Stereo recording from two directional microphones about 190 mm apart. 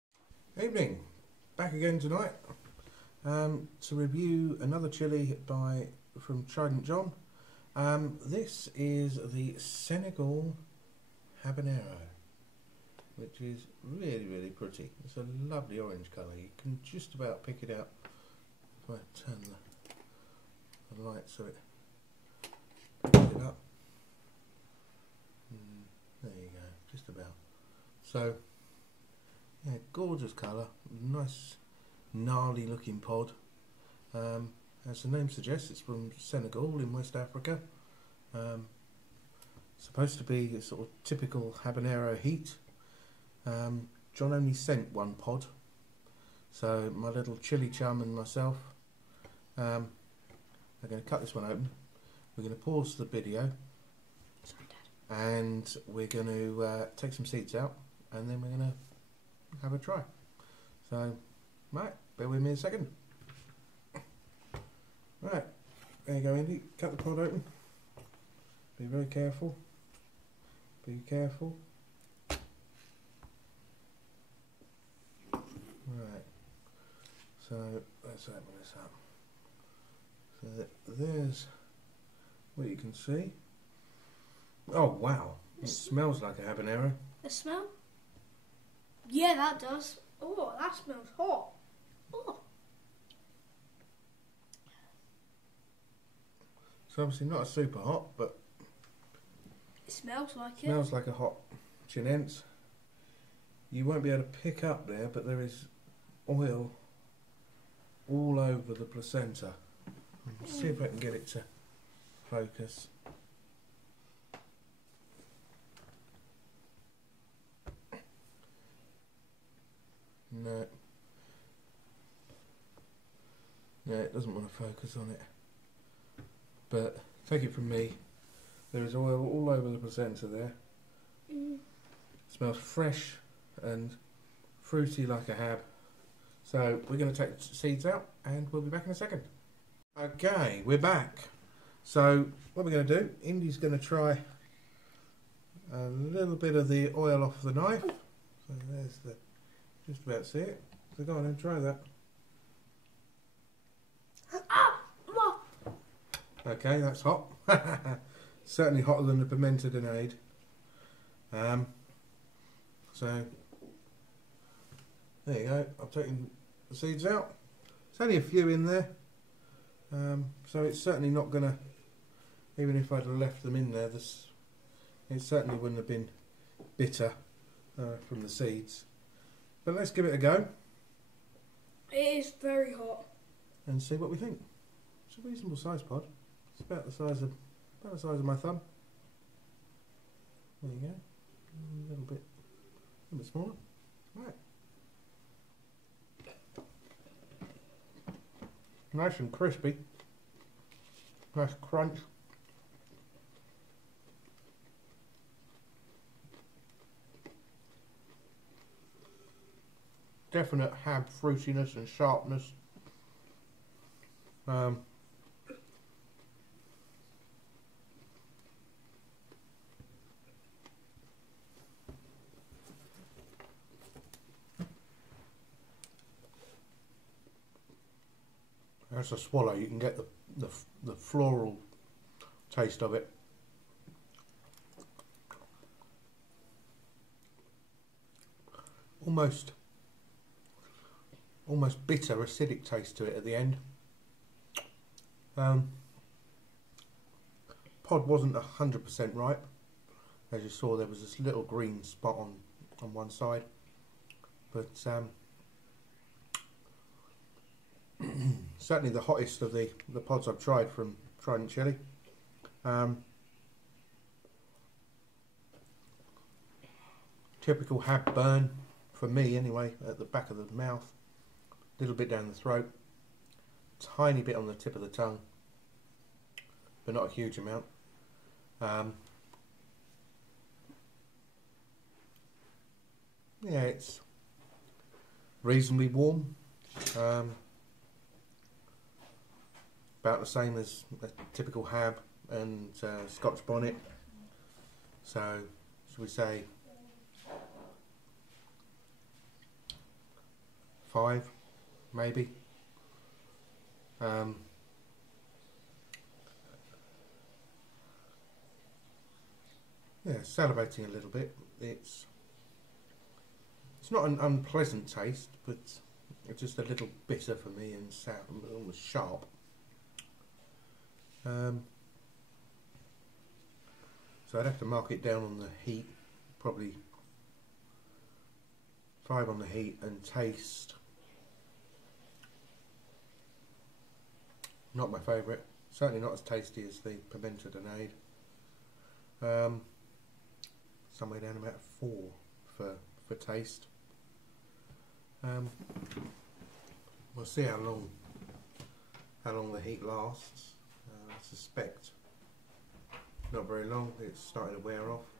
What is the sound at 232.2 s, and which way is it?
Tick-tock, 20° right (ahead or behind).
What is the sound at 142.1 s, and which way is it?
Speech, 20° right (ahead or behind).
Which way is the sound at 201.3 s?
20° right (ahead or behind).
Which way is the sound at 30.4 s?
20° right (ahead or behind).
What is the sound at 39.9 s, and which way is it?
Speech, 20° right (ahead or behind).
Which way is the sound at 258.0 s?
20° right (ahead or behind).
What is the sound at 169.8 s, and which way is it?
Speech, 20° right (ahead or behind).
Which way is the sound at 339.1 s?
20° right (ahead or behind).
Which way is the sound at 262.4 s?
20° right (ahead or behind).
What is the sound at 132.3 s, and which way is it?
Speech, 20° right (ahead or behind).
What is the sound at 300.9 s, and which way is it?
Speech, 20° right (ahead or behind).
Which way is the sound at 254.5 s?
20° right (ahead or behind).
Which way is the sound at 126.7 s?
25° right (ahead or behind).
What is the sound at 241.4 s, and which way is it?
Speech, 20° right (ahead or behind).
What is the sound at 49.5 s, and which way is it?
Speech, 20° right (ahead or behind).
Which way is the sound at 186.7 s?
20° right (ahead or behind).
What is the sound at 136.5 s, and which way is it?
Speech, 20° right (ahead or behind).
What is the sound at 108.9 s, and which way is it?
Speech, 20° right (ahead or behind).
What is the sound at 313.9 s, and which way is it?
Speech, 20° right (ahead or behind).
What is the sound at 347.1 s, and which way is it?
Speech, 20° right (ahead or behind).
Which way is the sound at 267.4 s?
20° right (ahead or behind).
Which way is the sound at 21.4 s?
25° right (ahead or behind).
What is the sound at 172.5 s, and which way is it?
Speech, 25° right (ahead or behind).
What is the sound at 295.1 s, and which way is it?
Speech, 20° right (ahead or behind).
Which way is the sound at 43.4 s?
20° right (ahead or behind).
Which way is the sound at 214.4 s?
20° right (ahead or behind).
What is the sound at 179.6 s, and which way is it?
Speech, 20° right (ahead or behind).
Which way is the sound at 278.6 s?
20° right (ahead or behind).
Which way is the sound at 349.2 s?
20° right (ahead or behind).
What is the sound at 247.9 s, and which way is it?
Speech, 20° right (ahead or behind).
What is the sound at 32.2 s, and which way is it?
Speech, 20° right (ahead or behind).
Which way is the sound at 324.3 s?
20° right (ahead or behind).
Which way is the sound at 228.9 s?
20° right (ahead or behind).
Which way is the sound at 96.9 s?
25° right (ahead or behind).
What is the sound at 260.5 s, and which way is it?
Speech, 20° right (ahead or behind).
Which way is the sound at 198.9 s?
25° right (ahead or behind).